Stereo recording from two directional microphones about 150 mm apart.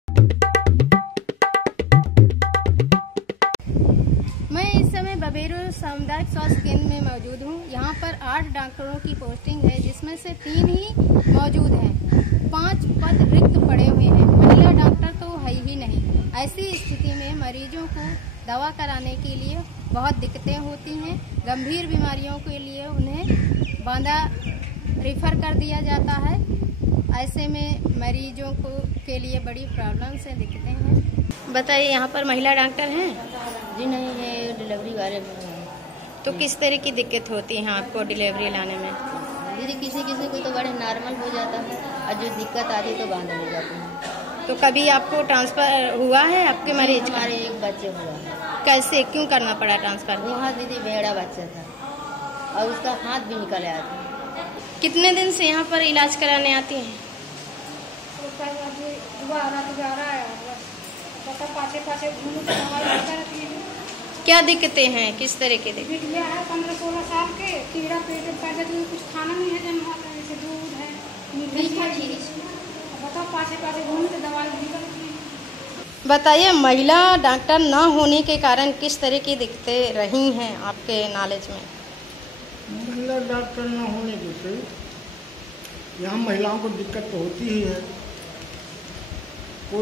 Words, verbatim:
मैं इस समय बबेरू सामुदायिक स्वास्थ्य केंद्र में मौजूद हूँ। यहाँ पर आठ डॉक्टरों की पोस्टिंग है, जिसमें से तीन ही मौजूद हैं। पांच पद रिक्त पड़े हुए हैं। महिला डॉक्टर तो है ही नहीं। ऐसी स्थिति में मरीजों को दवा कराने के लिए बहुत दिक्कतें होती हैं। गंभीर बीमारियों के लिए उन्हें बांदा रेफर कर दिया जाता है। ऐसे में मरीजों को के लिए बड़ी प्रॉब्लम से दिक्कतें हैं। बताइए, यहाँ पर महिला डॉक्टर हैं? जी नहीं है, डिलीवरी वाले हैं। तो किस तरह की दिक्कत होती है आपको डिलीवरी लाने में? दीदी किसी किसी को तो बड़े नॉर्मल हो जाता है और जो दिक्कत आती तो बांध हो जाती है। तो कभी आपको ट्रांसफर हुआ है आपके मरीज का? हमारे एक बच्चे हुआ है। कैसे, क्यों करना पड़ा ट्रांसफर? वो हाँ दीदी, बेड़ा बच्चा था और उसका हाथ भी निकल आया था। कितने दिन से यहाँ पर इलाज कराने आती हैं? क्या दिक्कतें हैं, किस तरह की दिक्कत? बिटिया है पंद्रह सोलह साल के, कीड़ा पेट पैदा जो कुछ खाना नहीं है, जन्म से दूध है, बताओ पाछे पाछे घूम के दवाई निकलती है। बताइए, महिला डॉक्टर न होने के कारण किस तरह की दिक्कतें रही हैं आपके नॉलेज में? महिला डॉक्टर न होने से यहाँ महिलाओं को दिक्कत तो होती ही है।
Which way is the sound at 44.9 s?
45° right (ahead or behind).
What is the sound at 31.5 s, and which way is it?
A woman's voice, 30° right (ahead or behind).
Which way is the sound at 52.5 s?
15° right (ahead or behind).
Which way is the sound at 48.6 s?
50° right (ahead or behind).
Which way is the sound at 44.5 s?
45° right (ahead or behind).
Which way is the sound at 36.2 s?
45° right (ahead or behind).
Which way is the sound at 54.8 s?
30° right (ahead or behind).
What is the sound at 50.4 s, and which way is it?
A woman's voice, 10° right (ahead or behind).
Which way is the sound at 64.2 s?
35° right (ahead or behind).